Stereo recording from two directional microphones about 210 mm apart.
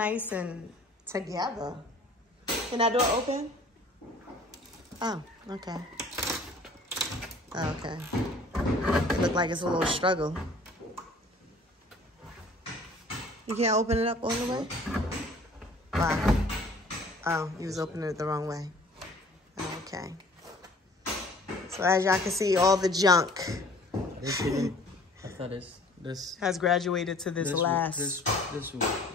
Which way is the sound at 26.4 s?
Centre (ahead or behind).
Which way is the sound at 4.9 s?
20° right (ahead or behind).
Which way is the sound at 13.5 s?
30° right (ahead or behind).